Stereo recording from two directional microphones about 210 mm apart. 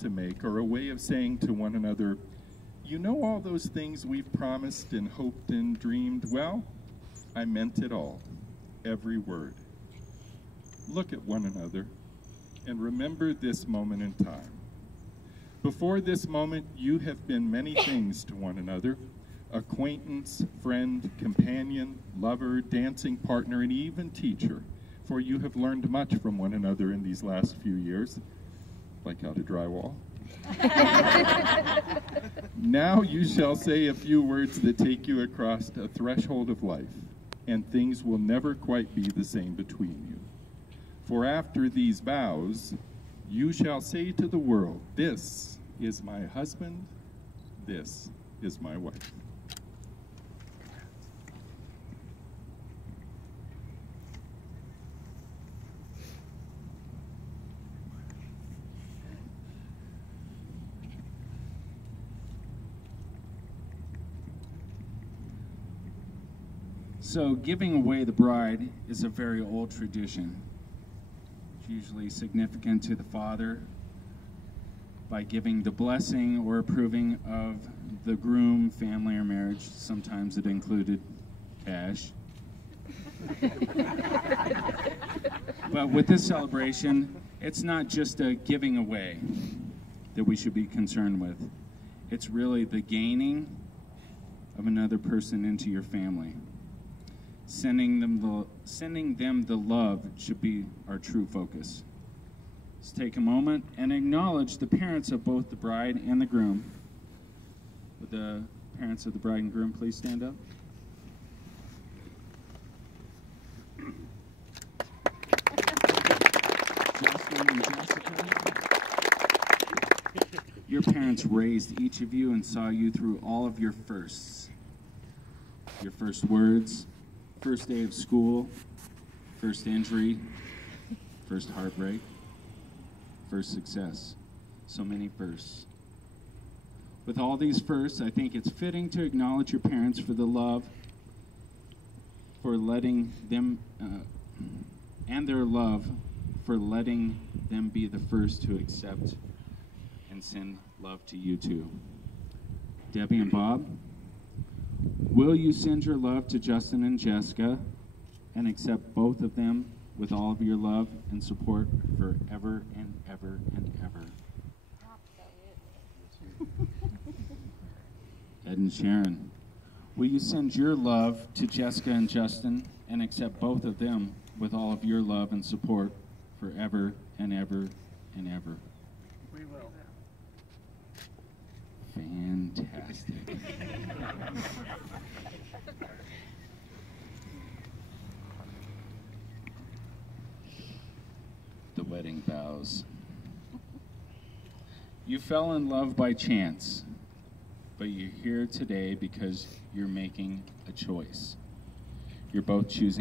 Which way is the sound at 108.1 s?
5° right (ahead or behind).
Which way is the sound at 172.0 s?
30° left (ahead or behind).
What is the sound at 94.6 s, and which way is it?
Speech, 5° right (ahead or behind).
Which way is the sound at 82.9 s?
50° left (ahead or behind).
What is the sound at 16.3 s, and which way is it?
Speech, centre (ahead or behind).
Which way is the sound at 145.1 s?
5° right (ahead or behind).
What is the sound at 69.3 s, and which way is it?
Speech, 10° right (ahead or behind).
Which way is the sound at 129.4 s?
5° left (ahead or behind).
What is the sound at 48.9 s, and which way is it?
Vehicle, 50° left (ahead or behind).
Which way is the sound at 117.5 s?
50° right (ahead or behind).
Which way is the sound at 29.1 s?
10° right (ahead or behind).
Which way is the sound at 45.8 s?
5° left (ahead or behind).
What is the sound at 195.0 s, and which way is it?
Speech, 5° right (ahead or behind).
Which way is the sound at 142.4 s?
5° right (ahead or behind).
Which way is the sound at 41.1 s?
5° right (ahead or behind).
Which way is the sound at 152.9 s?
10° right (ahead or behind).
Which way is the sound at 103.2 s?
10° right (ahead or behind).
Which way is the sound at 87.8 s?
15° right (ahead or behind).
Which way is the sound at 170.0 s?
15° left (ahead or behind).